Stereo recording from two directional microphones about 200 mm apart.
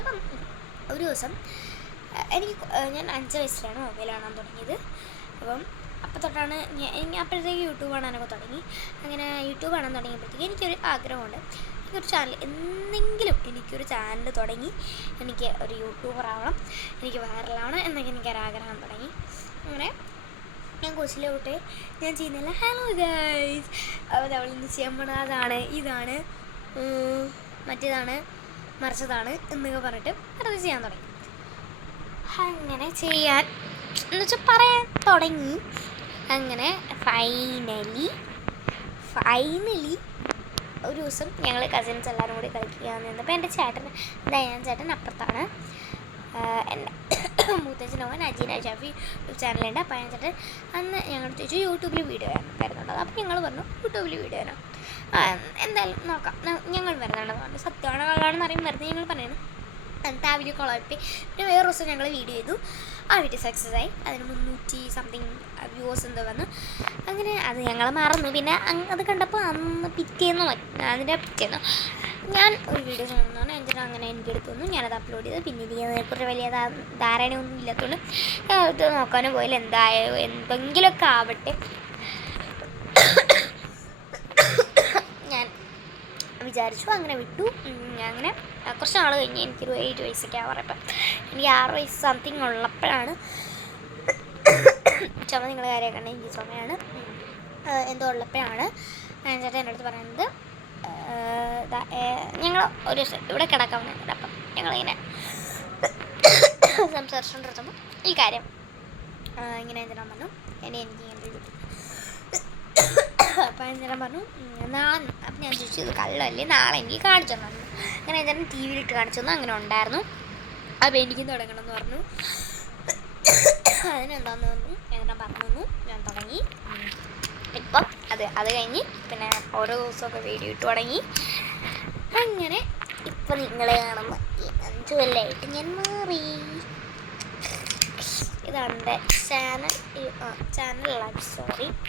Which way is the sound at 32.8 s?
Centre (ahead or behind).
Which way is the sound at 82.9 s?
Centre (ahead or behind).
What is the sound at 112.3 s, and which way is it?
Cough, 15° left (ahead or behind).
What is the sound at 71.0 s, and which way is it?
Speech, 5° left (ahead or behind).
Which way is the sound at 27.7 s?
10° left (ahead or behind).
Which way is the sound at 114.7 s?
15° left (ahead or behind).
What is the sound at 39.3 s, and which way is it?
A woman's voice, 5° left (ahead or behind).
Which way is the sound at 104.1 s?
5° left (ahead or behind).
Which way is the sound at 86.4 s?
10° left (ahead or behind).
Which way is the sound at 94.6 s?
5° left (ahead or behind).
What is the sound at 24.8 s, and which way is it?
A woman's voice, 15° left (ahead or behind).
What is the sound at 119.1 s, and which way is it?
A woman's voice, 10° left (ahead or behind).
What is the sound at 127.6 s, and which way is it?
A child's voice, 5° left (ahead or behind).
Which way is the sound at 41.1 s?
5° left (ahead or behind).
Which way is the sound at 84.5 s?
15° right (ahead or behind).